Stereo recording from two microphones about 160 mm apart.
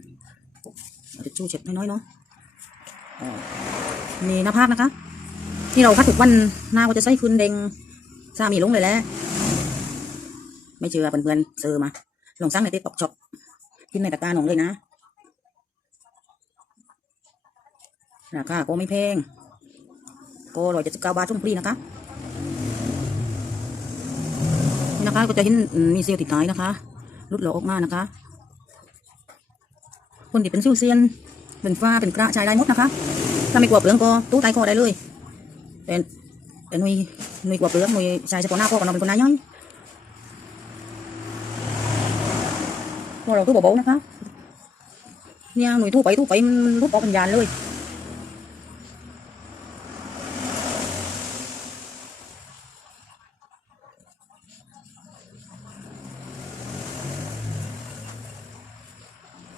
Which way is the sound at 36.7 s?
10° right (ahead or behind).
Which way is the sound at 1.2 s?
15° right (ahead or behind).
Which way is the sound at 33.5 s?
5° right (ahead or behind).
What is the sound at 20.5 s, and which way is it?
Speech, 15° right (ahead or behind).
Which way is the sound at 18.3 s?
10° right (ahead or behind).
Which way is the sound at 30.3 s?
10° right (ahead or behind).